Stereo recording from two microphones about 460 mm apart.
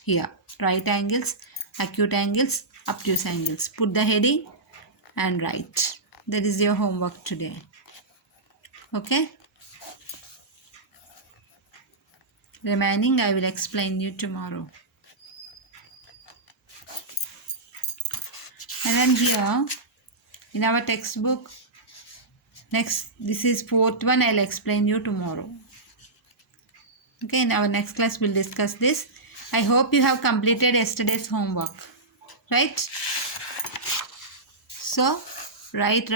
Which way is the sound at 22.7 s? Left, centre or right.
Left.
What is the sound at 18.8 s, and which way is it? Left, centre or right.
Speech, left.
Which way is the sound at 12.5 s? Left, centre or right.
Left.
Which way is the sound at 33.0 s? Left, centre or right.
Left.